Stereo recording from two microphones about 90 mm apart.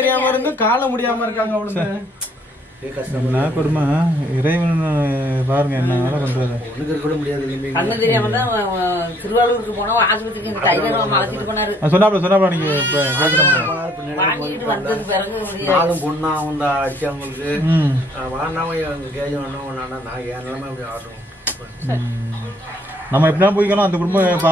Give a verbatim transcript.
இருந்து கால முடியாம இருக்காங்க அவளுக்கு. என்ன கொடுமை இறைவன் பாருங்க என்ன வேலை பண்றது. கூட முடியாது கண்ணு தெரியாம தான் திருவாரூருக்கு போனோம். ஆஸ்பத்திரிக்கு டைலர் அழைச்சிட்டு போனாரு. சொன்னாப்ல சொன்னாப்ல நீங்க வாங்கிட்டு வந்ததுக்கு பிறகு நாலும் பொண்ணா அவங்க அடிச்சு அவங்களுக்கு வாண்டாம கேஜ் வேணும் நான் ஏன் நிலைமை அப்படி ஆடுறோம். நம்ம எப்படின்னா போய்க்கலாம் அந்த குடும்பம்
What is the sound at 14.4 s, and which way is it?
A man's voice, 20° right (ahead or behind).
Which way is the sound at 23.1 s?
20° right (ahead or behind).